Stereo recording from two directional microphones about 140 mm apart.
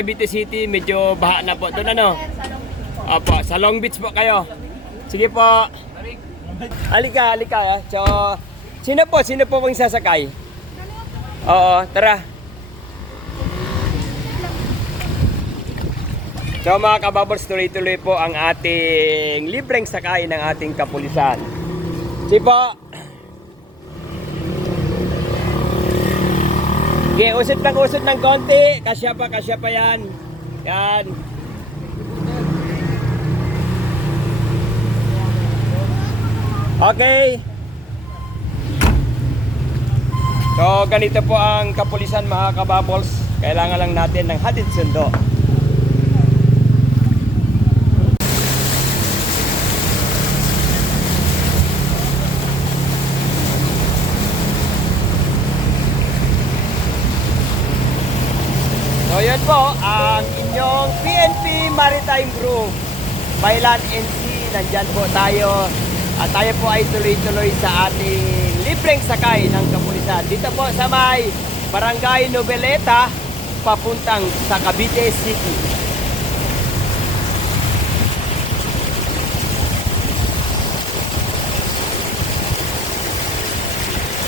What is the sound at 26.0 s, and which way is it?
Motorcycle, 70° left (ahead or behind).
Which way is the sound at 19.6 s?
10° right (ahead or behind).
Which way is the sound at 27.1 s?
25° right (ahead or behind).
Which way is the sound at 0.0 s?
50° left (ahead or behind).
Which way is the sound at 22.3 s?
45° right (ahead or behind).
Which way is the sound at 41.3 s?
15° right (ahead or behind).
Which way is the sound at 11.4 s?
40° right (ahead or behind).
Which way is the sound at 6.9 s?
30° right (ahead or behind).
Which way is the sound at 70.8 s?
10° right (ahead or behind).